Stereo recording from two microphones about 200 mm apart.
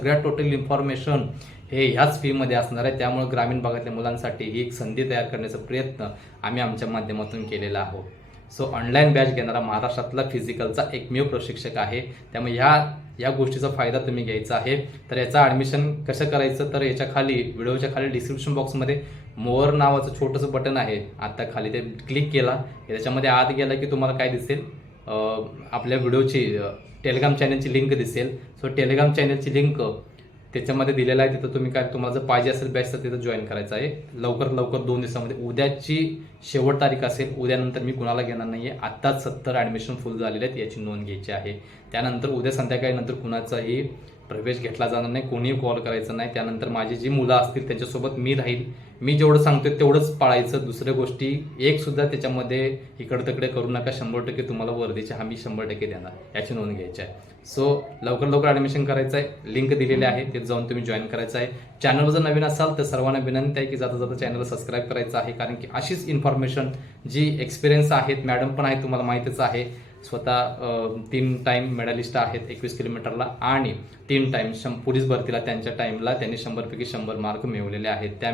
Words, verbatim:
तर या total information हे ह्याच फीमध्ये असणार आहे. त्यामुळे ग्रामीण भागातल्या मुलांसाठी ही एक संधी तयार करण्याचा प्रयत्न आम्ही आमच्या माध्यमातून केलेला आहोत. सो ऑनलाईन बॅच घेणारा महाराष्ट्रातला फिजिकलचा एकमेव प्रशिक्षक आहे. त्यामुळे ह्या या गोष्टीचा फायदा तुम्ही घ्यायचा आहे. तर याचं ॲडमिशन कसं करायचं, तर याच्या खाली व्हिडिओच्या खाली डिस्क्रिप्शन बॉक्समध्ये मोर नावाचं छोटंसं बटन आहे. आता खाली ते क्लिक केला त्याच्यामध्ये आत गेला की तुम्हाला काय दिसेल, आपल्या व्हिडिओची टेलिग्राम चॅनलची लिंक दिसेल. सो टेलिग्राम चॅनलची लिंक त्याच्यामध्ये दिलेला आहे. तिथं तुम्ही काय तुम्हाला जर पाहिजे असेल बॅच तर तिथं जॉईन करायचं आहे. लवकर लवकर दोन दिवसामध्ये, उद्याची शेवट तारीख असेल. उद्यानंतर मी कुणाला घेणार नाही आहे. आत्ताच सत्तर ॲडमिशन फुल झालेले आहेत, याची नोंद घ्यायची आहे. त्यानंतर उद्या संध्याकाळी नंतर कुणाचाही प्रवेश घेतला जाणार नाही, कोणीही कॉल करायचं नाही. त्यानंतर माझी जी मुलं असतील त्यांच्यासोबत मी राहील. मी जेवढं सांगतोय तेवढंच पाळायचं. दुसऱ्या गोष्टी एक सुद्धा त्याच्यामध्ये इकडं तिकडे करू नका. शंभर टक्के तुम्हाला वर्दीची हमी शंभर टक्के देणार, याची नोंद घ्यायची आहे. सो लवकर लवकर ॲडमिशन करायचं आहे. लिंक दिलेली आहे, तिथे जाऊन तुम्ही जॉईन करायचं आहे. चॅनलवर जर नवीन असाल तर सर्वांना विनंती आहे की जाता जाता चॅनलला सबस्क्राईब करायचं आहे. कारण की अशीच इन्फॉर्मेशन जी एक्सपिरियन्स आहेत, मॅडम पण आहेत, तुम्हाला माहितीच आहे. स्वतः तीन टाईम मेडलिस्ट आहेत एकवीस किलोमीटरला आणि तीन टाईम शं पोलीस भरतीला त्यांच्या टाईमला त्यांनी शंभरपैकी शंभर मार्क मिळवलेले आहेत. त्या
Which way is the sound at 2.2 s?
5° left (ahead or behind).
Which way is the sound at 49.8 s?
55° left (ahead or behind).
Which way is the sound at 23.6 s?
Centre (ahead or behind).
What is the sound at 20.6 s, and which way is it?
Speech, 60° left (ahead or behind).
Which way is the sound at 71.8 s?
Centre (ahead or behind).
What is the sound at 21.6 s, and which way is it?
A man's voice, centre (ahead or behind).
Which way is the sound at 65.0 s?
55° left (ahead or behind).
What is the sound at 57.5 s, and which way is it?
A man's voice, centre (ahead or behind).